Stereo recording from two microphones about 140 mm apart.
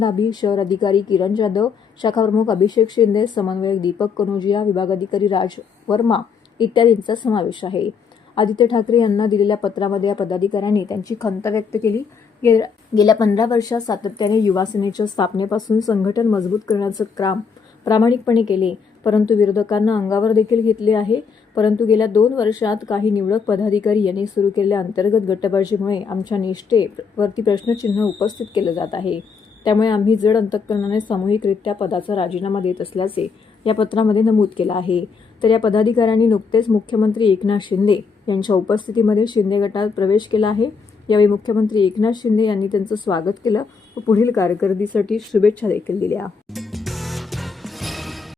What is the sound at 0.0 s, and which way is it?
A woman's voice, 30° left (ahead or behind).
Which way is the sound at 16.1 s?
25° left (ahead or behind).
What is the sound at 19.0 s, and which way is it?
A woman's voice, 25° left (ahead or behind).